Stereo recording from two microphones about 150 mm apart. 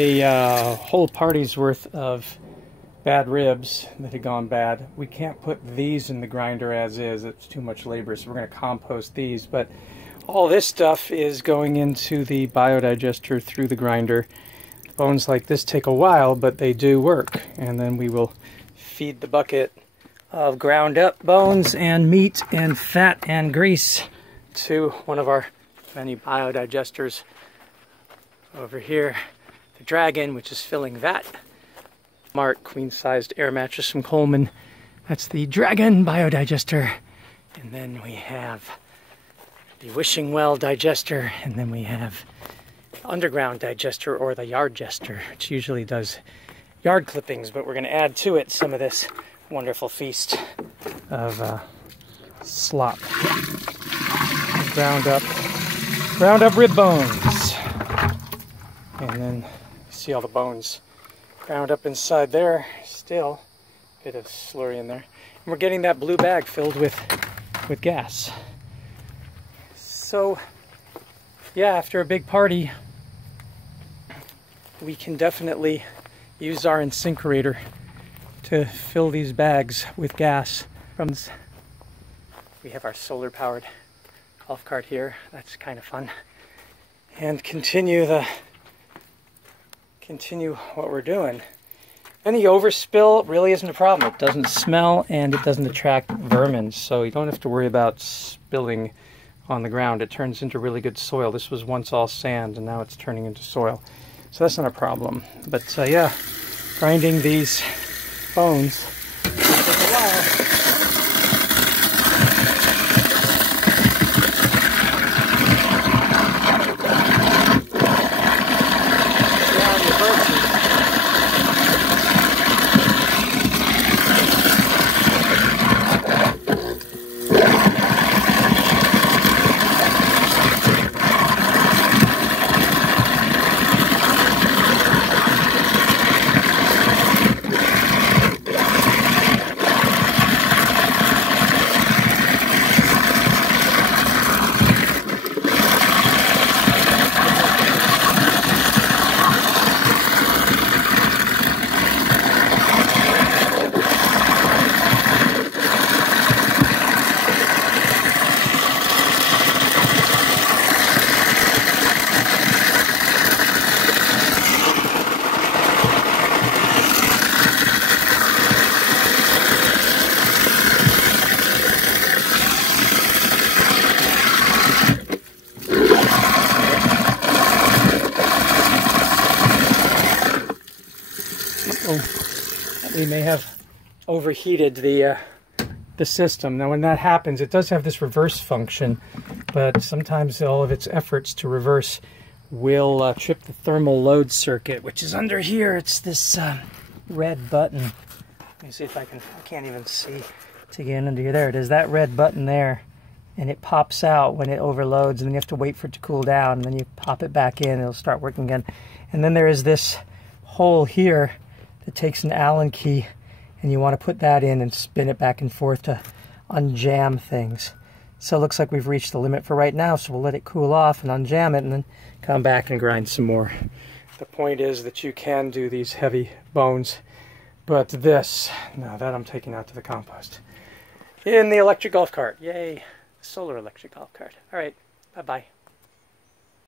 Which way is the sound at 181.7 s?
20° right (ahead or behind).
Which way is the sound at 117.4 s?
15° right (ahead or behind).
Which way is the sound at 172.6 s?
50° right (ahead or behind).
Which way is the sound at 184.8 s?
20° right (ahead or behind).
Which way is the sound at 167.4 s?
15° right (ahead or behind).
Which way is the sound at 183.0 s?
25° right (ahead or behind).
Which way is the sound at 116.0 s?
45° right (ahead or behind).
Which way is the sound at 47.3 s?
5° right (ahead or behind).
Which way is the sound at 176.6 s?
15° right (ahead or behind).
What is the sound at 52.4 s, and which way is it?
Water, 10° right (ahead or behind).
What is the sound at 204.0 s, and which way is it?
Speech, centre (ahead or behind).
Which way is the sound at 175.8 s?
50° right (ahead or behind).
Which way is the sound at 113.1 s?
30° right (ahead or behind).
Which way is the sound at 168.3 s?
30° right (ahead or behind).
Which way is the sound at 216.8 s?
20° left (ahead or behind).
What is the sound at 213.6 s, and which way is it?
Speech, 15° left (ahead or behind).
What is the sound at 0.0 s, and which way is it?
Speech, centre (ahead or behind).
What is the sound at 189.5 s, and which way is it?
Speech, 15° right (ahead or behind).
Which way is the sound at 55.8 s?
Centre (ahead or behind).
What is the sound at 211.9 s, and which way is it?
Speech, 10° left (ahead or behind).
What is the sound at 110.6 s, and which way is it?
Vehicle, 25° right (ahead or behind).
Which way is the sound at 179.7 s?
50° right (ahead or behind).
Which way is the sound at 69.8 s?
15° left (ahead or behind).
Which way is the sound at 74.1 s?
Centre (ahead or behind).